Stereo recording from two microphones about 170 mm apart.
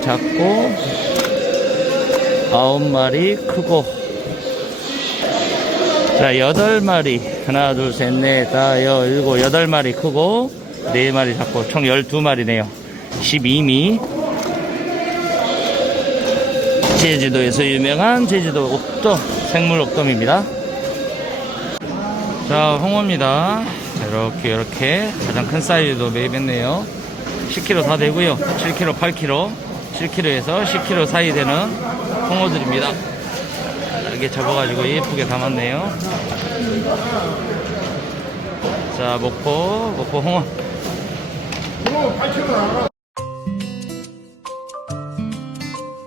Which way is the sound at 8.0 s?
20° left (ahead or behind).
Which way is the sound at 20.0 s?
15° left (ahead or behind).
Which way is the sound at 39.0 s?
5° left (ahead or behind).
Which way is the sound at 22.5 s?
5° left (ahead or behind).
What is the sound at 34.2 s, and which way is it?
Speech, centre (ahead or behind).